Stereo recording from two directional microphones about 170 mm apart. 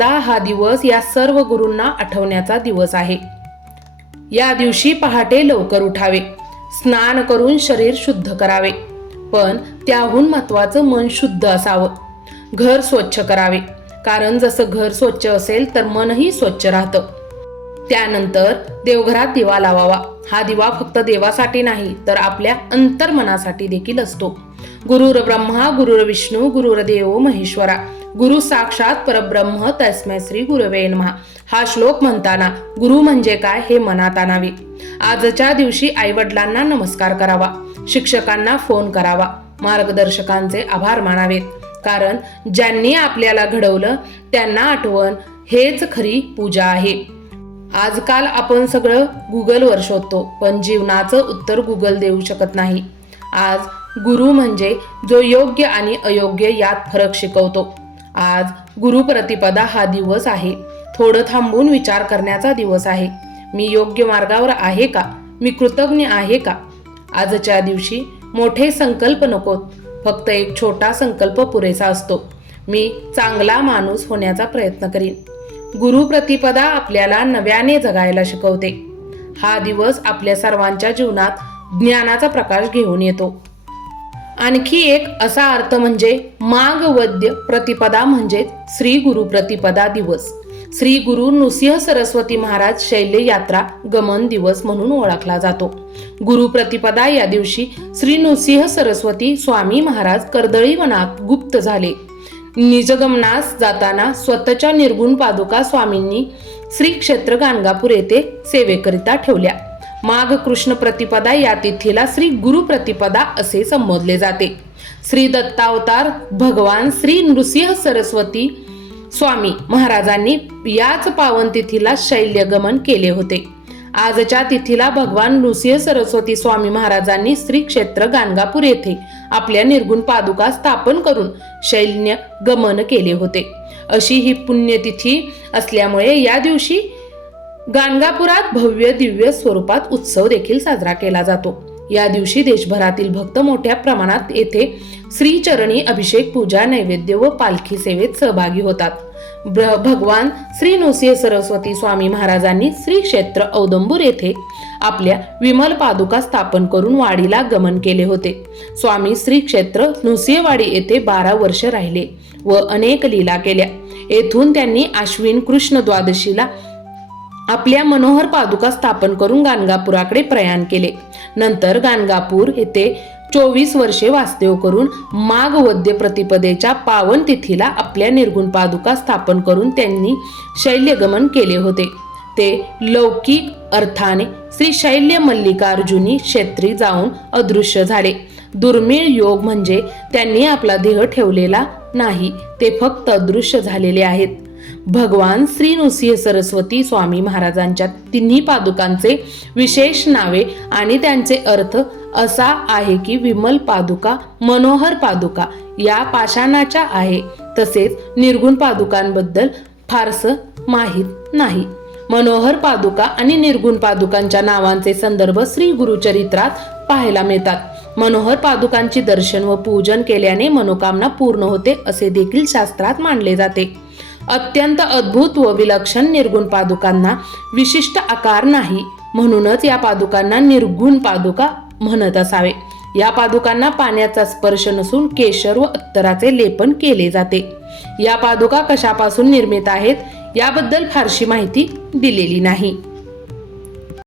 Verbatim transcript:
आता हा दिवस या सर्व गुरूंना आठवण्याचा दिवस आहे. या दिवशी पहाटे लवकर उठावे, स्नान करून शरीर शुद्ध करावे, पण त्याहून महत्त्वाचं मन शुद्ध असावं. घर स्वच्छ करावे, कारण जसं घर स्वच्छ असेल तर मनही स्वच्छ राहतं. त्यानंतर देवघरात दिवा लावावा. हा दिवा फक्त देवासाठी नाही तर आपल्या अंतर्मनासाठी देखील असतो. गुरुर ब्रह्मा गुरुर विष्णू गुरुर्देव महेश्वरा, गुरु साक्षात परब्रह्म तस्मै श्री गुरवे नमः. हा श्लोक म्हणताना गुरु म्हणजे काय हे मनात आणावे. आजच्या दिवशी आईवडिलांना नमस्कार करावा, शिक्षकांना फोन करावा, मार्गदर्शकांचे आभार मानावेत, कारण ज्यांनी आपल्याला घडवलं त्यांना आठवण हेच खरी पूजा आहे. आजकाल आपण सगळं गुगलवर शोधतो, पण जीवनाचं उत्तर गुगल देऊ शकत नाही. आज गुरु म्हणजे जो योग्य आणि अयोग्य यात फरक शिकवतो. आज गुरुप्रतिपदा हा दिवस आहे. थोडं थांबून विचार करण्याचा दिवस आहे. मी योग्य मार्गावर आहे का? मी कृतज्ञ आहे का? आजच्या दिवशी मोठे संकल्प नकोत, फक्त एक छोटा संकल्प पुरेसा असतो. मी चांगला माणूस होण्याचा प्रयत्न करीन. गुरुप्रतिपदा आपल्याला नव्याने जगायला शिकवते. हा दिवस आपल्या सर्वांच्या जीवनात ज्ञानाचा प्रकाश घेऊन येतो. आणखी एक असा अर्थ म्हणजे माघ वद्य प्रतिपदा म्हणजे श्री गुरु प्रतिपदा दिवस. श्री गुरु नृसिंह सरस्वती महाराज शैल्य यात्रा गमन दिवस म्हणून ओळखला जातो. गुरु प्रतिपदा या दिवशी श्री नृसिंह सरस्वती स्वामी महाराज कर्दळी वनात गुप्त झाले. निजगमनास जाताना स्वतःच्या निर्गुण पादुका स्वामींनी श्री क्षेत्र गाणगापूर येथे सेवेकरिता ठेवल्या. माघ कृष्ण प्रतिपदा या तिथीला श्री गुरु प्रतिपदा असे संबोधले जाते. श्री दत्तावतार भगवान श्री नृसिंह सरस्वती स्वामी महाराजांनी याच पावन तिथीला शैल्यगमन केले होते. आजच्या तिथीला भगवान नृसिंह सरस्वती स्वामी महाराजांनी श्री क्षेत्र गाणगापूर येथे आपल्या निर्गुण पादुका स्थापन करून शैल्य गमन केले होते. अशी ही पुण्यतिथी असल्यामुळे या दिवशी गाणगापुरात भव्य दिव्य स्वरूपात उत्सव देखील साजरा केला जातो. या दिवशी देशभरातील भक्त मोठ्या प्रमाणात येथे श्रीचरणी अभिषेक पूजा नैवेद्य व पालखी सेवेत सहभागी होतात. भगवान श्री नृसिंह सरस्वती स्वामी महाराजांनी श्री क्षेत्र औदंबूर येथे आपल्या विमल पादुका स्थापन करून वाडीला गमन केले होते. स्वामी श्री क्षेत्र नृसिंहवाडी येथे बारा वर्ष राहिले व अनेक लीला केल्या. येथून त्यांनी आश्विन कृष्ण द्वादशीला आपल्या मनोहर पादुका स्थापन करून गाणगापुराकडे प्रयाण केले. नंतर गाणगापूर येथे चोवीस वर्षे वास्तव्य करून माघ वद्य प्रतिपदेच्या पावन तिथीला आपल्या निर्गुण पादुका स्थापन करून त्यांनी शैल्यगमन केले होते. ते लौकिक अर्थाने श्री शैल्य मल्लिकार्जुनी क्षेत्री जाऊन अदृश्य झाले. दुर्मिळ योग म्हणजे त्यांनी आपला देह ठेवलेला नाही, ते फक्त अदृश्य झालेले आहेत. भगवान श्री नृसिंह सरस्वती स्वामी महाराजांच्या तिन्ही पादुकांचे विशेष नावे आणि त्यांचे अर्थ असा आहे की विमल पादुका, मनोहर पादुका या पाषाणाच्या आहे. तसेच निर्गुण पादुकांबद्दल फारसं माहीत नाही. मनोहर पादुका आणि निर्गुण पादुकांच्या नावांचे संदर्भ श्री गुरुचरित्रात पाहायला मिळतात. मनोहर पादुकांची दर्शन व पूजन केल्याने मनोकामना पूर्ण होते असे देखील शास्त्रात मानले जाते. अत्यंत अद्भुत व विलक्षण निर्गुण पादुकांना विशिष्ट आकार नाही, म्हणूनच या पादुकांना निर्गुण पादुका म्हणत असावे. या पादुकांना पाण्याचा स्पर्श नसून केशर व अत्तराचे लेपन केले जाते. या पादुका कशापासून निर्मित आहेत याबद्दल फारशी माहिती दिलेली नाही.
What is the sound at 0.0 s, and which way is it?
A woman's voice, 45° right (ahead or behind).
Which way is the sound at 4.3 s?
45° right (ahead or behind).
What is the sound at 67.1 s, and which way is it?
A woman's voice, 50° right (ahead or behind).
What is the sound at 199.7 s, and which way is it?
A woman's voice, 40° right (ahead or behind).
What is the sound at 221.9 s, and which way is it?
A woman's voice, 45° right (ahead or behind).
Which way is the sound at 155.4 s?
40° right (ahead or behind).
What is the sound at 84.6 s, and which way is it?
A woman's voice, 45° right (ahead or behind).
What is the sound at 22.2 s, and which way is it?
Speech, 45° right (ahead or behind).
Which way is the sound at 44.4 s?
45° right (ahead or behind).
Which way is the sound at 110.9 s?
45° right (ahead or behind).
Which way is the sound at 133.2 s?
45° right (ahead or behind).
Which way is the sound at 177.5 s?
40° right (ahead or behind).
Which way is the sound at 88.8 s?
45° right (ahead or behind).